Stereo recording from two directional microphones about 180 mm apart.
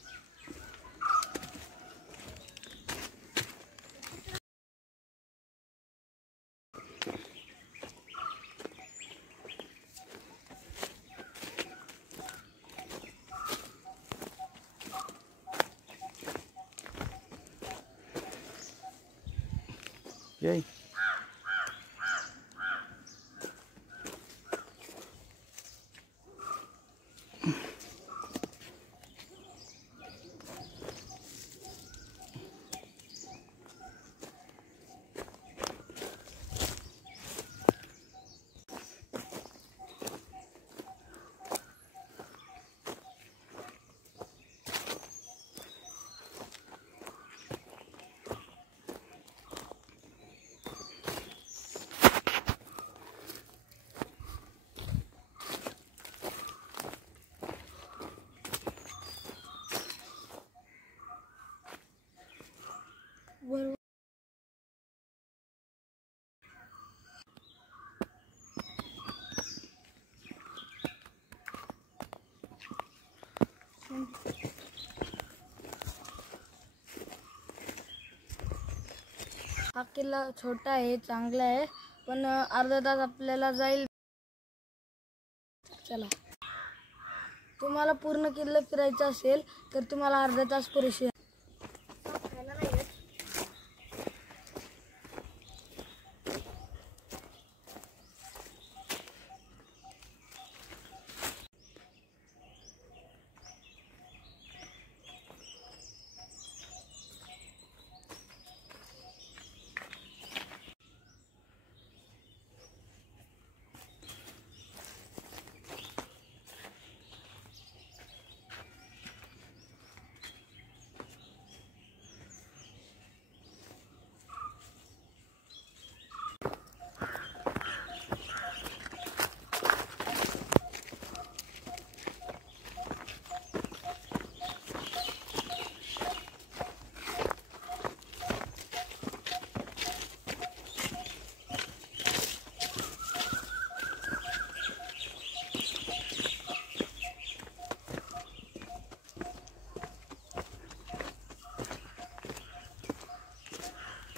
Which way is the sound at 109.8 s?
10° right (ahead or behind).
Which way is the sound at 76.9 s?
50° left (ahead or behind).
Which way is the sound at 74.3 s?
55° left (ahead or behind).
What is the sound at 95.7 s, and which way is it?
Walk, 15° right (ahead or behind).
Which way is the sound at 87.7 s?
Centre (ahead or behind).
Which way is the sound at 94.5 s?
20° right (ahead or behind).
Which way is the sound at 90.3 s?
5° right (ahead or behind).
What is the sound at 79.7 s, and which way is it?
Speech, 5° right (ahead or behind).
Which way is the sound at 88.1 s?
Centre (ahead or behind).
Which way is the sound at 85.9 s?
5° right (ahead or behind).